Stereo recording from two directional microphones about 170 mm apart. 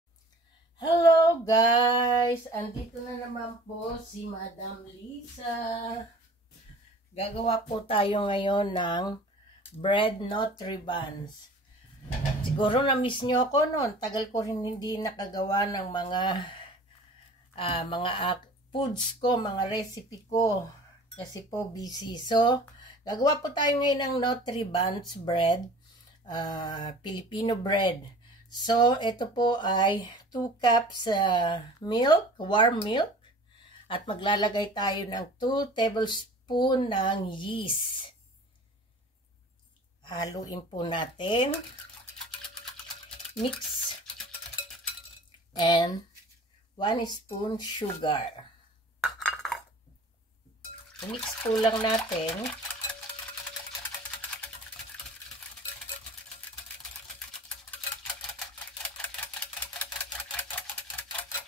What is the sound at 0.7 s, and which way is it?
Female singing, 25° left (ahead or behind).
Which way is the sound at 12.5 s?
30° left (ahead or behind).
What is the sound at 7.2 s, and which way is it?
Speech, 35° left (ahead or behind).